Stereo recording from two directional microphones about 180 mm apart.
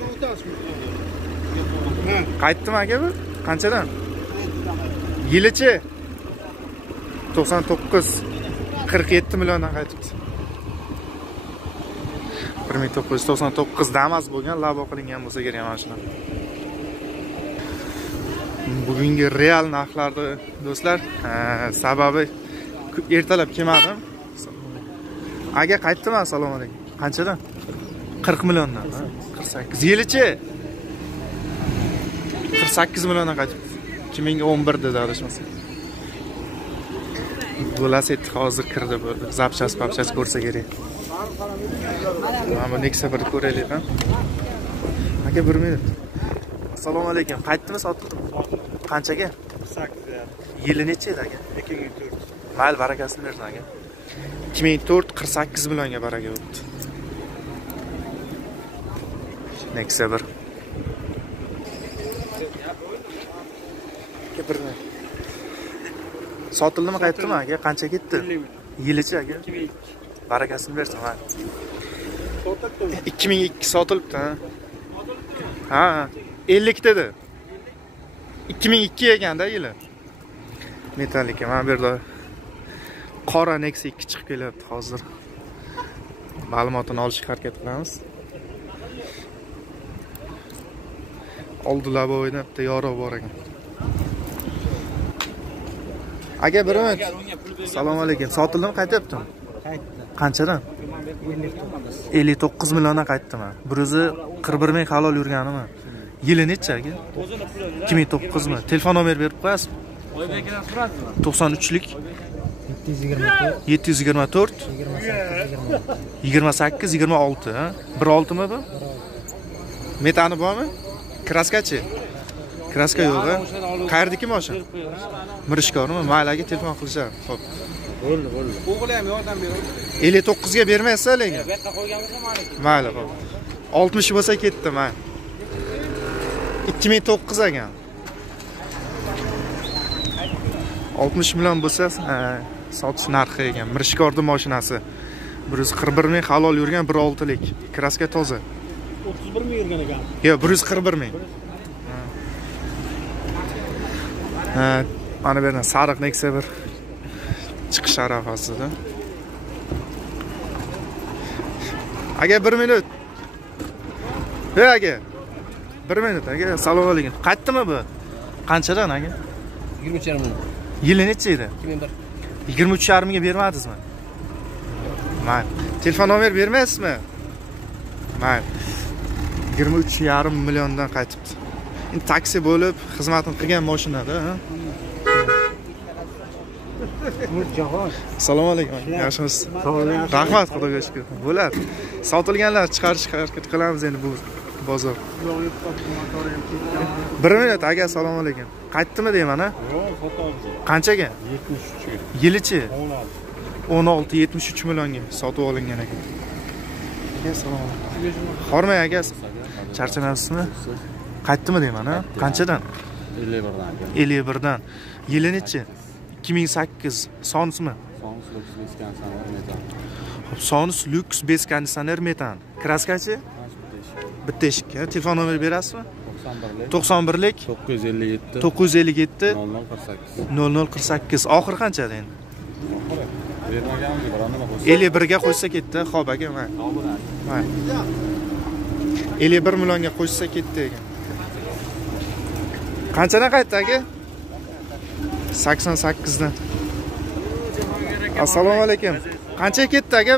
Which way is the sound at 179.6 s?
15° right (ahead or behind).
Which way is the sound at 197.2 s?
15° right (ahead or behind).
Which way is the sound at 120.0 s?
Centre (ahead or behind).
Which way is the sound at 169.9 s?
70° right (ahead or behind).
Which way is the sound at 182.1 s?
Centre (ahead or behind).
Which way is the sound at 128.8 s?
20° right (ahead or behind).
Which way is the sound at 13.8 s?
15° right (ahead or behind).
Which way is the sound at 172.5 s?
5° right (ahead or behind).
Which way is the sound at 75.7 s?
5° right (ahead or behind).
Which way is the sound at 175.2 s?
5° right (ahead or behind).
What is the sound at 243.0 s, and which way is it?
Speech, 10° right (ahead or behind).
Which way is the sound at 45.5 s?
15° right (ahead or behind).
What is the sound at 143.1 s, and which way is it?
Speech, centre (ahead or behind).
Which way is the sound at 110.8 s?
15° right (ahead or behind).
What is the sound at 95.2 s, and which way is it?
Vehicle, 25° right (ahead or behind).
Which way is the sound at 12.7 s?
15° right (ahead or behind).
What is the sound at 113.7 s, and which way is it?
Speech, centre (ahead or behind).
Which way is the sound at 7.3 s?
15° right (ahead or behind).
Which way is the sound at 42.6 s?
5° right (ahead or behind).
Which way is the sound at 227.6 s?
60° right (ahead or behind).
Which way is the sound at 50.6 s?
10° right (ahead or behind).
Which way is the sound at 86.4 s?
5° right (ahead or behind).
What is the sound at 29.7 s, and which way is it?
Speech, 5° right (ahead or behind).